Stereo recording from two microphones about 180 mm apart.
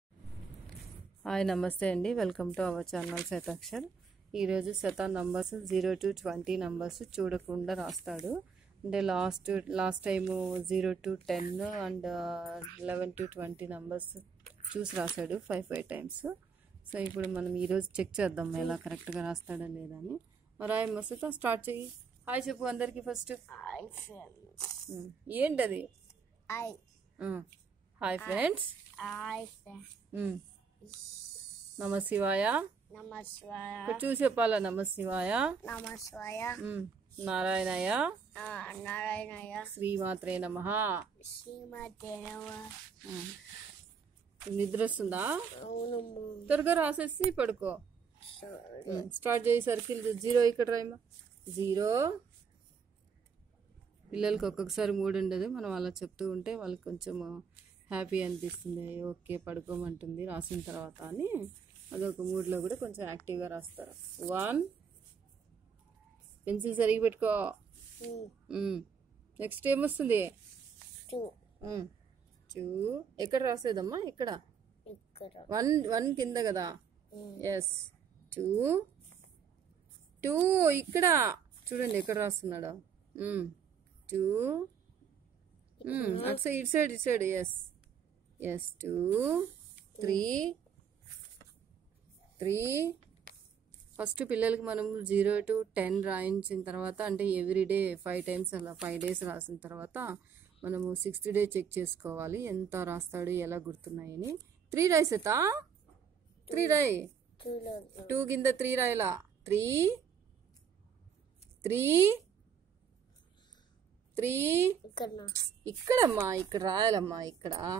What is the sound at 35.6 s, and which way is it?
Speech, 5° left (ahead or behind).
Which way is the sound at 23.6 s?
5° left (ahead or behind).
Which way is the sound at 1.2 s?
5° left (ahead or behind).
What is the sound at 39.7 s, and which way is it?
Speech, 10° right (ahead or behind).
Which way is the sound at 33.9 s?
10° right (ahead or behind).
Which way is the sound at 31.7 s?
5° right (ahead or behind).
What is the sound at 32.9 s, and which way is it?
Speech, 5° left (ahead or behind).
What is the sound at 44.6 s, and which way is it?
Speech, 10° right (ahead or behind).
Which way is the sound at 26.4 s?
15° left (ahead or behind).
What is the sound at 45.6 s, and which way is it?
Speech, 30° left (ahead or behind).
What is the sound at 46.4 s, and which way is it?
Speech, 10° right (ahead or behind).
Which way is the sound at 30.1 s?
10° right (ahead or behind).